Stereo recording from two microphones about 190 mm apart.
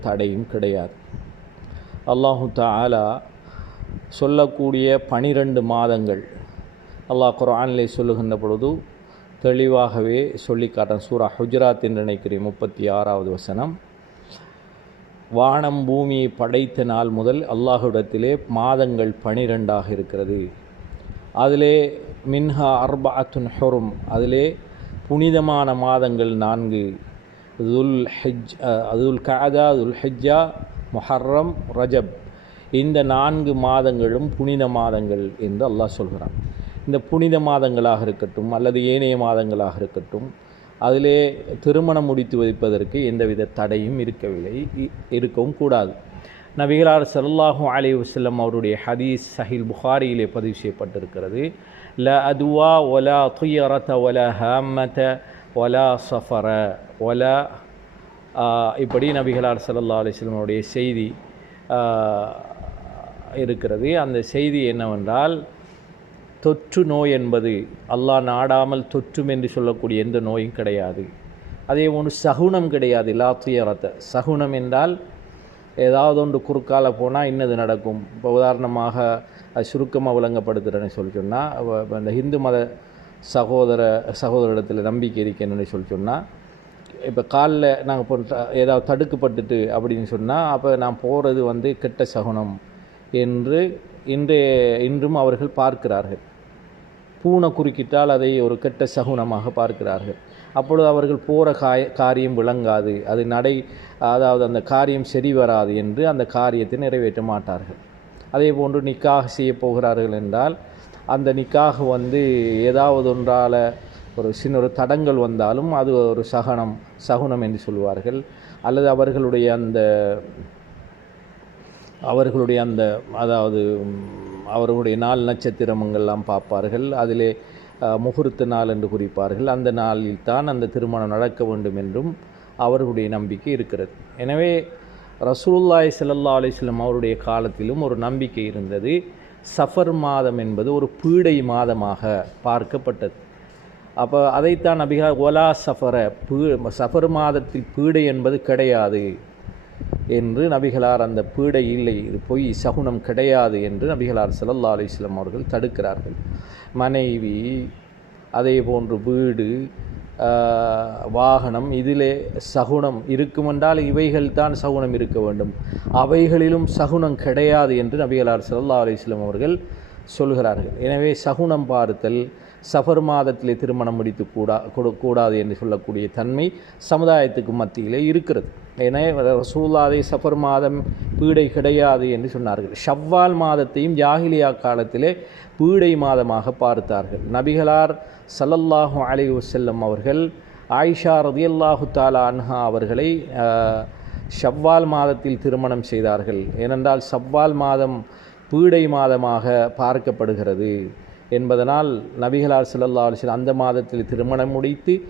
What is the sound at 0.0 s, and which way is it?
A man's voice, 25° right (ahead or behind).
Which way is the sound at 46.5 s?
10° right (ahead or behind).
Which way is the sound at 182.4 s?
20° right (ahead or behind).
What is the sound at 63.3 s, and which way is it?
A man's voice, 10° right (ahead or behind).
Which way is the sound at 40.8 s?
25° right (ahead or behind).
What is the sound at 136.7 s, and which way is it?
A man's voice, 5° right (ahead or behind).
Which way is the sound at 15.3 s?
25° right (ahead or behind).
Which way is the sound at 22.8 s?
25° right (ahead or behind).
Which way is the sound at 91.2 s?
20° right (ahead or behind).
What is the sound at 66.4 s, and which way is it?
A man's voice, 10° right (ahead or behind).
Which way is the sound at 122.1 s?
20° right (ahead or behind).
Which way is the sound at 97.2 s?
20° right (ahead or behind).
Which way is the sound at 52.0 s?
10° right (ahead or behind).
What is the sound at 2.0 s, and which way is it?
A man's voice, 25° right (ahead or behind).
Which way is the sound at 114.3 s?
20° right (ahead or behind).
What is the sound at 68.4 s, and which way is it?
A man's voice, 10° right (ahead or behind).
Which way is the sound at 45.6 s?
20° right (ahead or behind).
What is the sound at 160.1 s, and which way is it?
A man's voice, 20° right (ahead or behind).